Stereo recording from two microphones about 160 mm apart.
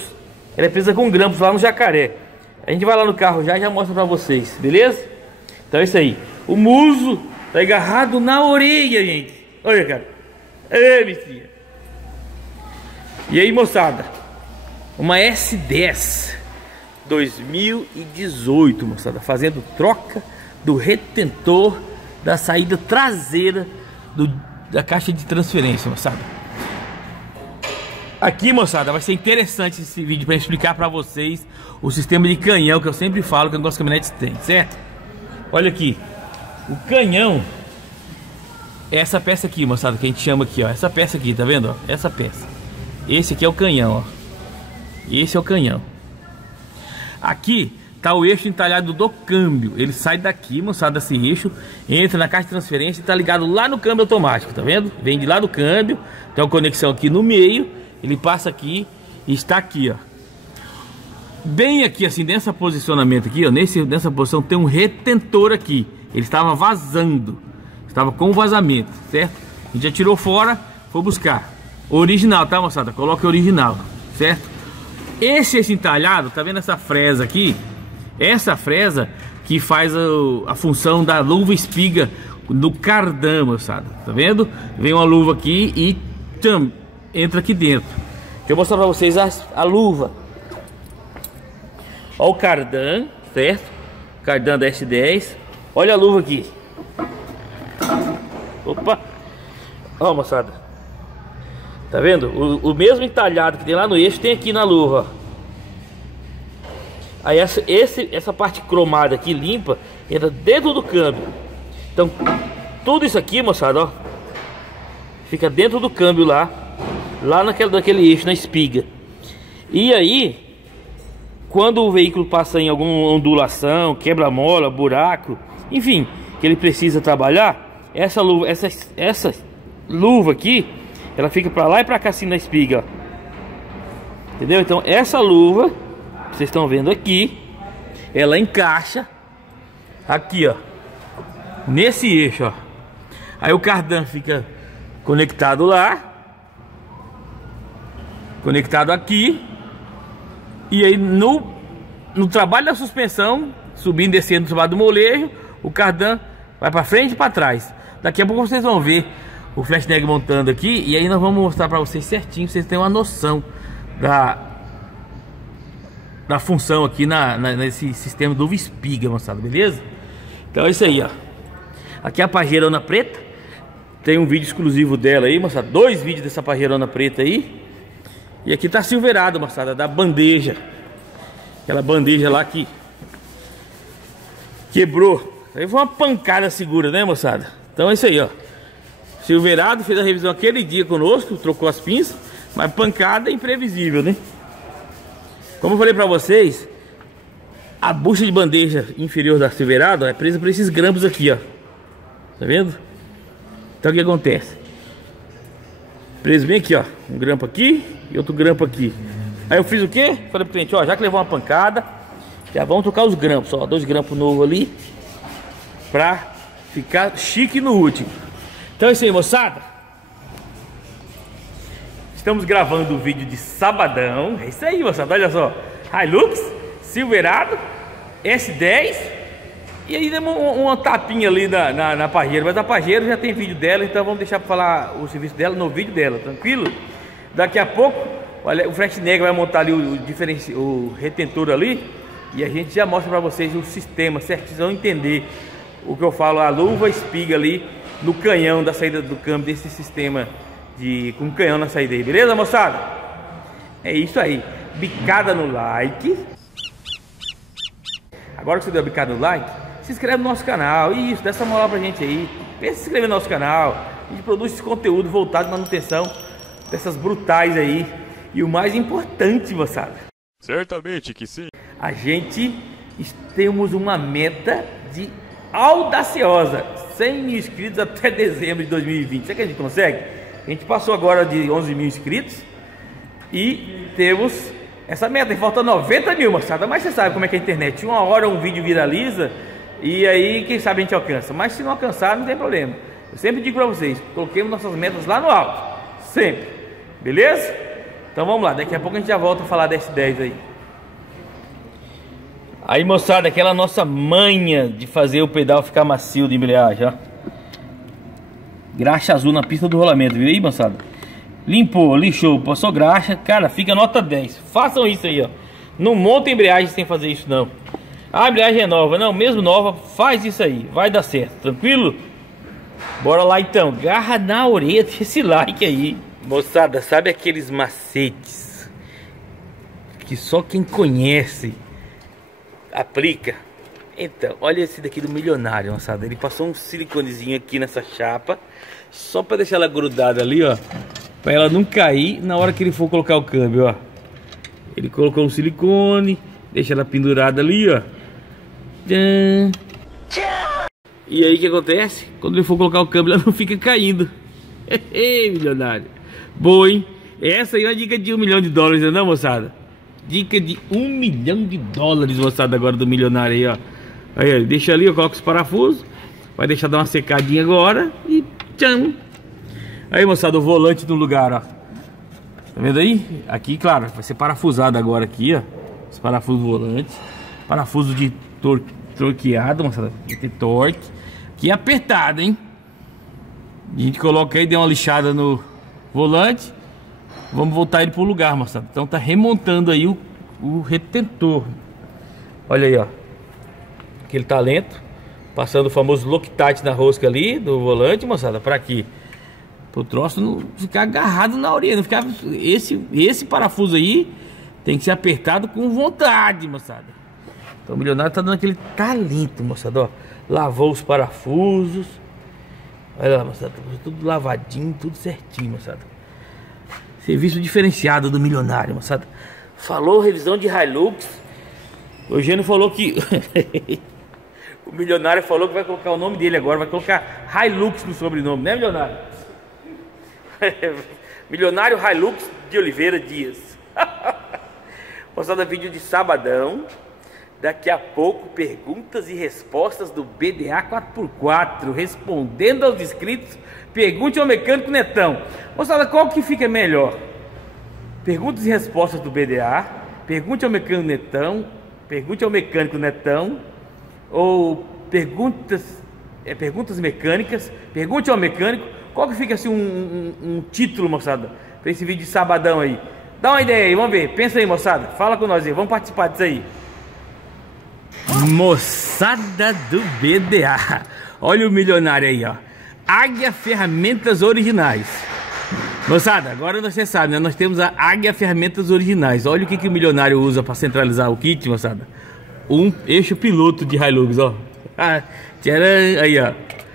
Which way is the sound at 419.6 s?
20° right (ahead or behind).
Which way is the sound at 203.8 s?
20° right (ahead or behind).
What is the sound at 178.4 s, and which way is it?
A man's voice, 20° right (ahead or behind).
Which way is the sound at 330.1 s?
5° right (ahead or behind).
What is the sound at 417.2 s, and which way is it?
A man's voice, 10° right (ahead or behind).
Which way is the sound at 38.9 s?
30° right (ahead or behind).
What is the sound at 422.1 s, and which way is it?
Speech, 15° right (ahead or behind).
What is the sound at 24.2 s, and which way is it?
Speech, 35° right (ahead or behind).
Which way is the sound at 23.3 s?
15° right (ahead or behind).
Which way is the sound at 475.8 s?
15° right (ahead or behind).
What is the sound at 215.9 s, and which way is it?
A man's voice, 15° right (ahead or behind).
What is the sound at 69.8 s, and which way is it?
A man's voice, 25° right (ahead or behind).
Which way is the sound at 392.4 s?
20° right (ahead or behind).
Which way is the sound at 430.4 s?
10° right (ahead or behind).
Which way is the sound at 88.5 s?
30° right (ahead or behind).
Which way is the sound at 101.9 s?
5° right (ahead or behind).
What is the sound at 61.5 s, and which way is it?
Speech, 30° right (ahead or behind).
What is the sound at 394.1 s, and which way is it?
A man's voice, 5° right (ahead or behind).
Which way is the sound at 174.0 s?
10° right (ahead or behind).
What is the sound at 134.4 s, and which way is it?
A man's voice, 15° right (ahead or behind).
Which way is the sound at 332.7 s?
5° right (ahead or behind).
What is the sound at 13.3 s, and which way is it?
Speech, 10° right (ahead or behind).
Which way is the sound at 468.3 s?
20° right (ahead or behind).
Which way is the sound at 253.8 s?
10° right (ahead or behind).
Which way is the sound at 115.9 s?
10° right (ahead or behind).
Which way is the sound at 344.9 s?
10° left (ahead or behind).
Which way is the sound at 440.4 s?
10° right (ahead or behind).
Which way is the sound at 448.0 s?
15° right (ahead or behind).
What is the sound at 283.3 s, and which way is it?
A man's voice, 10° right (ahead or behind).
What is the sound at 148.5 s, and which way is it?
A man's voice, 15° right (ahead or behind).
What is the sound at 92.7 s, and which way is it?
A man's voice, 5° right (ahead or behind).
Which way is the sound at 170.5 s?
40° right (ahead or behind).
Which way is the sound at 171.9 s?
10° right (ahead or behind).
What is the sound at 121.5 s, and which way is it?
A man's voice, 10° right (ahead or behind).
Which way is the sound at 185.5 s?
20° right (ahead or behind).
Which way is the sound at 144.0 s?
25° right (ahead or behind).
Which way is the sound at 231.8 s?
5° right (ahead or behind).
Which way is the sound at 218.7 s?
30° right (ahead or behind).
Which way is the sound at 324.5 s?
5° right (ahead or behind).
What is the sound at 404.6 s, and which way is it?
Speech, 30° right (ahead or behind).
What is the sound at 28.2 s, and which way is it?
A man's voice, 25° right (ahead or behind).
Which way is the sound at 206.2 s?
25° right (ahead or behind).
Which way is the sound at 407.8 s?
15° right (ahead or behind).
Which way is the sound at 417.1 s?
10° right (ahead or behind).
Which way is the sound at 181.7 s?
30° right (ahead or behind).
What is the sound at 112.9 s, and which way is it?
A man's voice, 10° right (ahead or behind).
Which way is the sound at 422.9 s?
65° right (ahead or behind).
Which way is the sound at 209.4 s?
20° right (ahead or behind).